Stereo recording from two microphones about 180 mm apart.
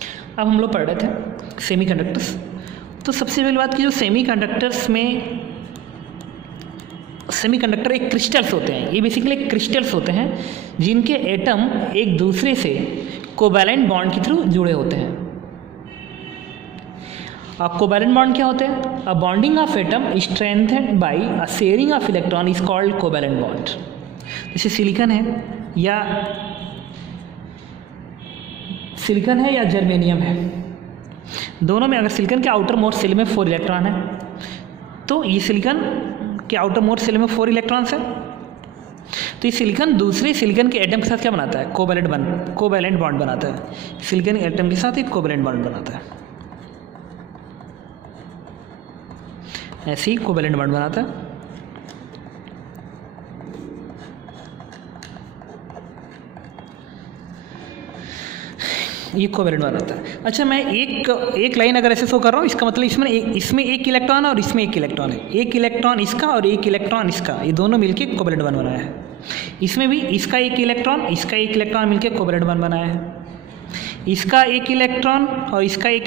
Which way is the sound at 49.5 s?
50° right (ahead or behind).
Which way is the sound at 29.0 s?
25° right (ahead or behind).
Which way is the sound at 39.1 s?
50° right (ahead or behind).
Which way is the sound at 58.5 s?
50° right (ahead or behind).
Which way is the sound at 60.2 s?
55° right (ahead or behind).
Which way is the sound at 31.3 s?
45° right (ahead or behind).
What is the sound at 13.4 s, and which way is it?
A man's voice, 50° right (ahead or behind).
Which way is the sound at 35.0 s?
45° right (ahead or behind).